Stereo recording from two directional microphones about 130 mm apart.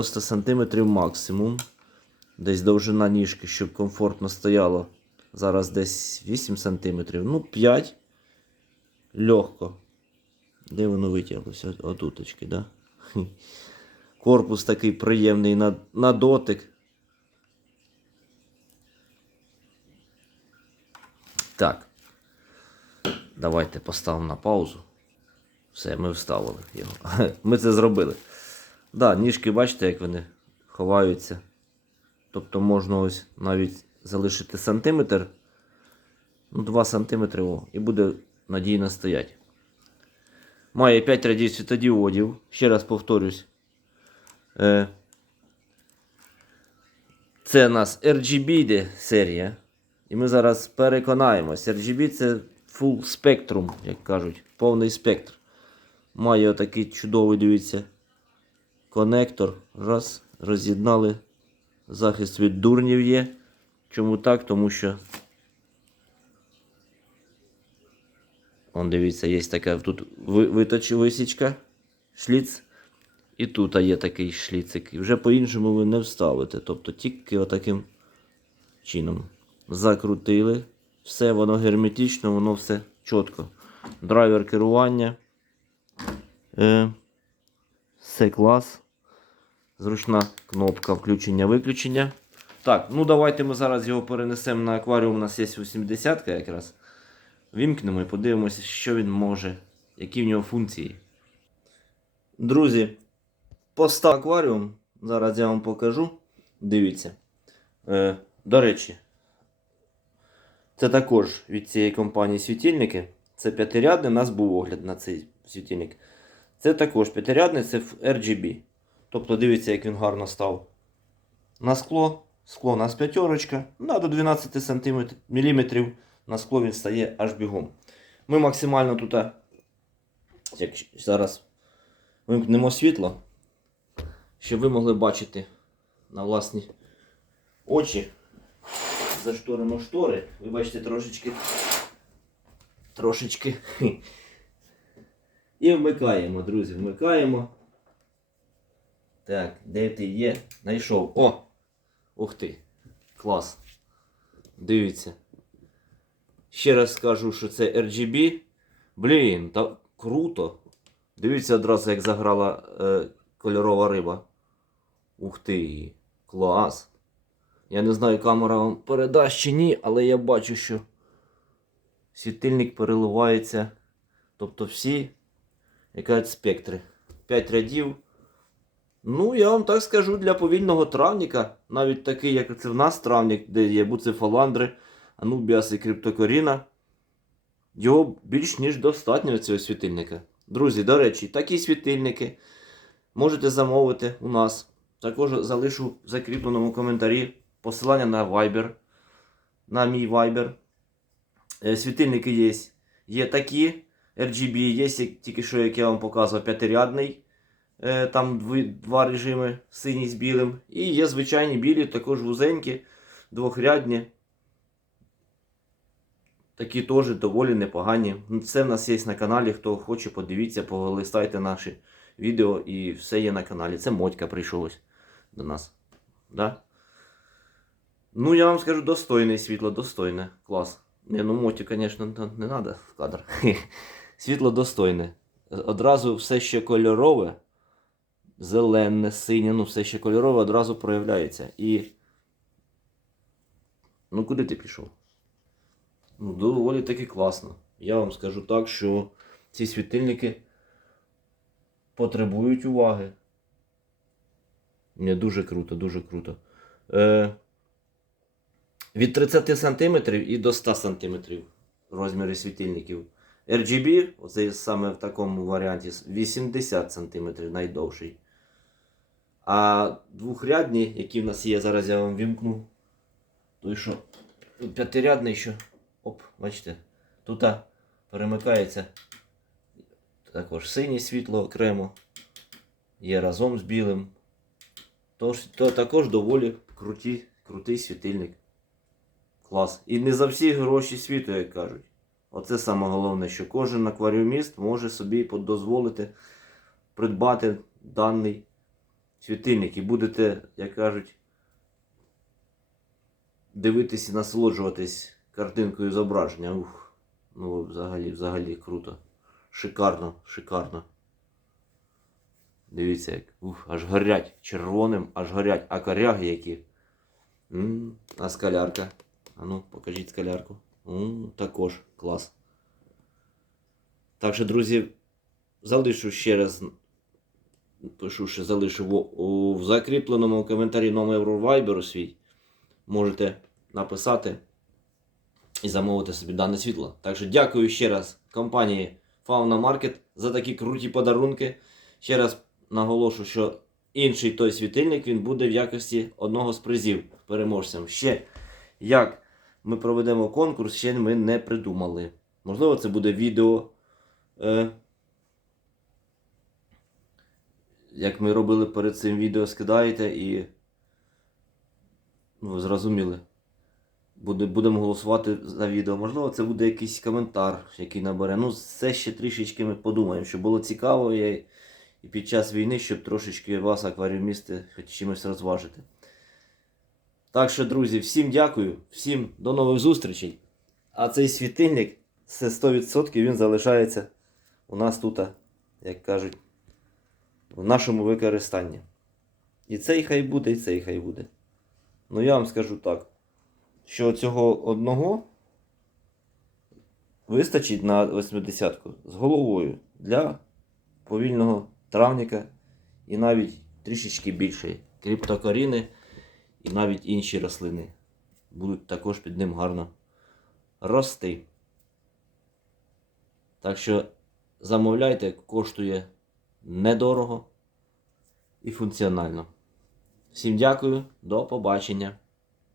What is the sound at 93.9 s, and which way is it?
Speech, 10° left (ahead or behind).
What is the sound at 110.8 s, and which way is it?
Speech, 10° right (ahead or behind).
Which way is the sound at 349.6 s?
30° right (ahead or behind).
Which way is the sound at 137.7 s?
40° right (ahead or behind).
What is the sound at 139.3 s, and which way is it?
Speech, 30° right (ahead or behind).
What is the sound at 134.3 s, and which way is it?
Speech, 40° right (ahead or behind).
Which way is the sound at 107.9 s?
15° right (ahead or behind).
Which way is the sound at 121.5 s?
5° left (ahead or behind).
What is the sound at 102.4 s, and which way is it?
Speech, 25° right (ahead or behind).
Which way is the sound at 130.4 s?
30° right (ahead or behind).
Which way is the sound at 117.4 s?
15° right (ahead or behind).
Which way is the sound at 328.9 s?
50° right (ahead or behind).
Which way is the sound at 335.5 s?
55° right (ahead or behind).